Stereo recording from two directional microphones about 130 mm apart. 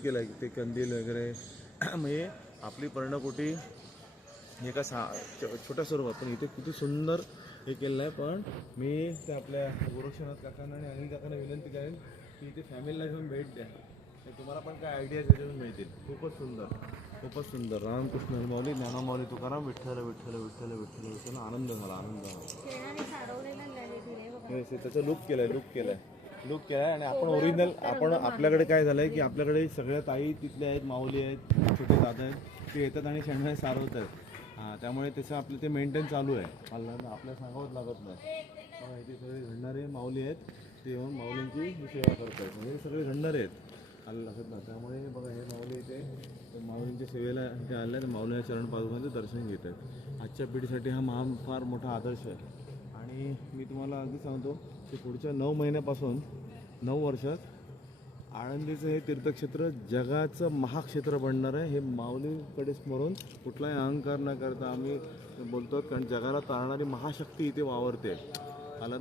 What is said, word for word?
केलं ते कंदील वगैरे. म्हणजे आपली पर्णकुटी हे का सा छोट्या स्वरूपात पण इथे किती सुंदर हे केलेलं आहे. पण मी त्या आपल्या गोरक्षनाथ काकांना आणि अनिल काकांना विनंती करेन की इथे फॅमिलीला घेऊन भेट द्या, तुम्हाला पण काय आयडिया त्याच्यातून मिळतील. खूपच सुंदर खूपच सुंदर. रामकृष्ण माऊली, ज्ञानमाऊली, तुकाराम, विठ्ठल विठ्ठल विठ्ठल विठ्ठल विठ्ठल. आनंद झाला आनंद झाला. त्याचा लुक केलाय लुक केलाय लुक केलाय आणि आपण ओरिजिनल आपण आपल्याकडे काय झालंय की आपल्याकडे सगळ्या ताई तिथल्या आहेत, माऊली आहेत, छोटे दादा आहेत, ते येतात आणि शेणाने सारवतात. हां, त्यामुळे त्याचं आपलं ते मेंटेन चालू आहे. मला आपल्याला सांगावंच लागत नाही. इथे सगळे घडणारे माऊली आहेत, ते येऊन माऊलींची सेवा करतात. म्हणजे सगळे घडणारे आहेत आलं लागत ना. त्यामुळे बघा हे माऊली इथे माऊलींच्या सेवेला इथे आले तर माऊलीच्या चरण पादुकांचं दर्शन घेत आहेत. आजच्या पिढीसाठी हा महा फार मोठा आदर्श आहे. आणि मी तुम्हाला अगदी सांगतो की पुढच्या नऊ महिन्यापासून नऊ वर्षात आळंदीचं हे तीर्थक्षेत्र जगाचं महाक्षेत्र बनणार आहे. हे माऊलीकडे स्मरून कुठलाही अहंकार न करता आम्ही बोलतो, कारण जगाला तारणारी महाशक्ती इथे वावरते.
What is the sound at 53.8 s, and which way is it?
Speech, 25° left (ahead or behind).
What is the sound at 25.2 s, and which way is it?
A man's voice, 60° left (ahead or behind).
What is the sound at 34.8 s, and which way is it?
Speech, 35° left (ahead or behind).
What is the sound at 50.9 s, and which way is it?
A man's voice, 45° left (ahead or behind).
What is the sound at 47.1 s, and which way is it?
Speech, 30° left (ahead or behind).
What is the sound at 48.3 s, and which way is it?
A man's voice, 50° left (ahead or behind).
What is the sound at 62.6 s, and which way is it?
A man's voice, 40° left (ahead or behind).